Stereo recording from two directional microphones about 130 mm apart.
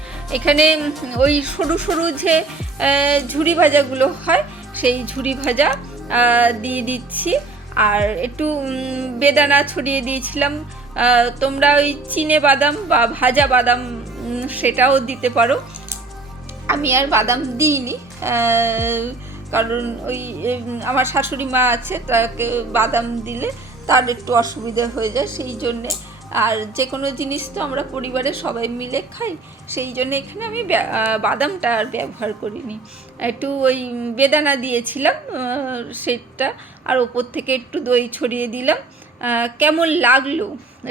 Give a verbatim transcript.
এখানে ওই সরু সরু যে ঝুরি ভাজাগুলো হয় সেই ঝুরি ভাজা দিয়ে দিচ্ছি, আর একটু বেদানা ছড়িয়ে দিয়েছিলাম। তোমরা ওই চিনে বাদাম বা ভাজা বাদাম সেটাও দিতে পারো, আমি আর বাদাম দিইনি, কারণ ওই আমার শাশুড়ি মা আছে, তাকে বাদাম দিলে তার একটু অসুবিধা হয়ে যায়, সেই জন্যে। আর যে কোনো জিনিস তো আমরা পরিবারের সবাই মিলে খাই, সেই জন্য এখানে আমি বাদামটা আর ব্যবহার করিনি। একটু ওই বেদানা দিয়েছিলাম সেটা, আর ওপর থেকে একটু দই ছড়িয়ে দিলাম। কেমন লাগলো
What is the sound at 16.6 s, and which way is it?
A woman's voice, 20° right (ahead or behind).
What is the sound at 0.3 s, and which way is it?
A woman's voice, 5° right (ahead or behind).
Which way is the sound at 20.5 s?
15° right (ahead or behind).